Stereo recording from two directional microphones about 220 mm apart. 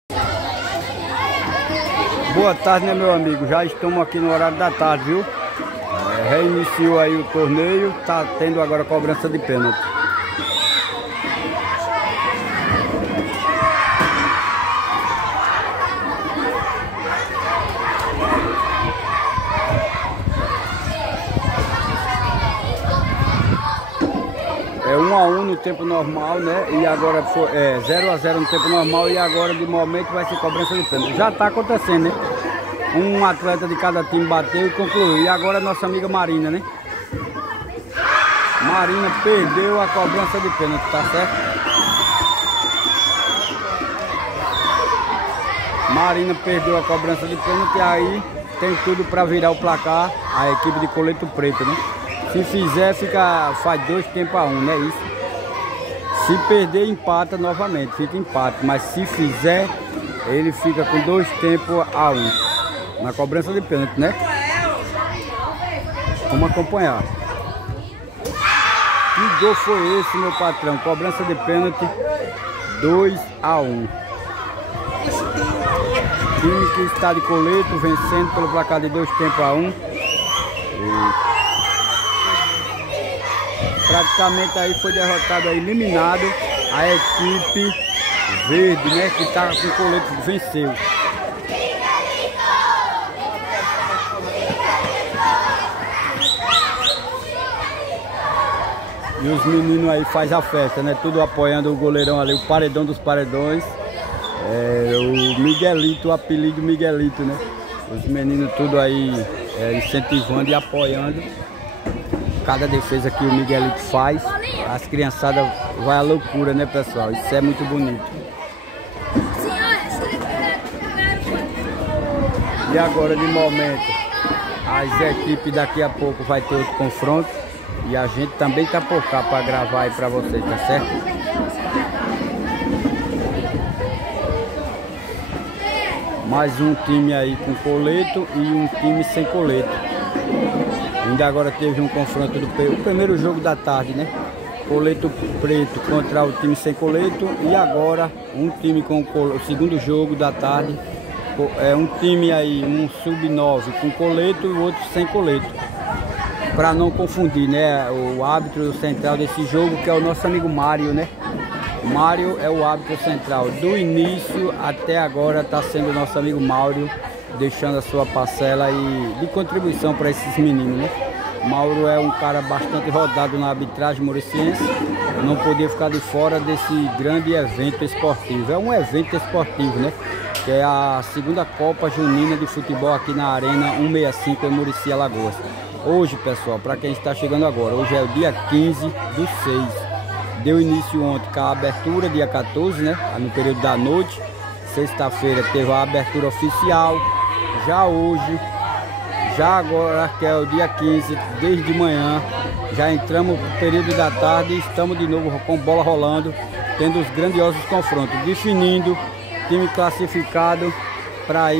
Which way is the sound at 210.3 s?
5° right (ahead or behind).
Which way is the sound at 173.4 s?
20° right (ahead or behind).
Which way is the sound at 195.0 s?
20° right (ahead or behind).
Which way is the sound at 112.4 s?
15° right (ahead or behind).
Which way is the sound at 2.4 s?
10° right (ahead or behind).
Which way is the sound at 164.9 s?
15° right (ahead or behind).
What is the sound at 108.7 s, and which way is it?
Speech, 20° right (ahead or behind).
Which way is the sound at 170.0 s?
15° right (ahead or behind).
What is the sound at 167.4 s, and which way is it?
Speech, 20° right (ahead or behind).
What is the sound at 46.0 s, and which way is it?
Speech, 15° right (ahead or behind).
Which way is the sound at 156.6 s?
15° right (ahead or behind).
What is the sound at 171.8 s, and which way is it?
Speech, 20° right (ahead or behind).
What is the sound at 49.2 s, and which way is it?
Speech, 15° right (ahead or behind).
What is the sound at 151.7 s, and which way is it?
Speech, 25° right (ahead or behind).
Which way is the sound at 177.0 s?
20° right (ahead or behind).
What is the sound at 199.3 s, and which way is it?
Speech, 15° right (ahead or behind).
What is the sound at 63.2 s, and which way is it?
Speech, 10° right (ahead or behind).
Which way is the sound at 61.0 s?
15° right (ahead or behind).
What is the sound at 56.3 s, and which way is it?
Speech, 20° right (ahead or behind).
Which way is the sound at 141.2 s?
25° right (ahead or behind).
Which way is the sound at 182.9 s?
25° right (ahead or behind).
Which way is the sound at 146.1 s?
20° right (ahead or behind).